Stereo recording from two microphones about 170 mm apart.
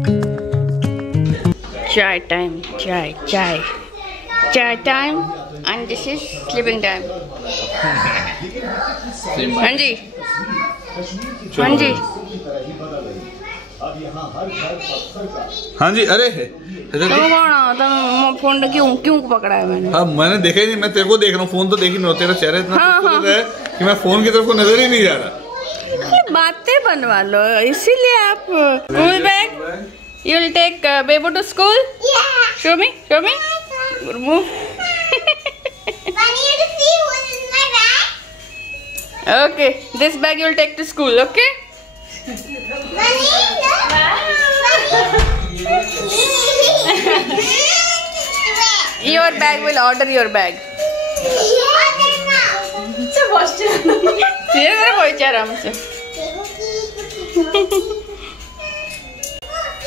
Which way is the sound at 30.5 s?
5° right (ahead or behind).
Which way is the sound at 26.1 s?
55° right (ahead or behind).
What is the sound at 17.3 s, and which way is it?
Speech, 70° right (ahead or behind).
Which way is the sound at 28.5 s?
45° right (ahead or behind).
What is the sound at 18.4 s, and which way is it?
A man's voice, 45° right (ahead or behind).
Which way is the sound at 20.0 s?
5° right (ahead or behind).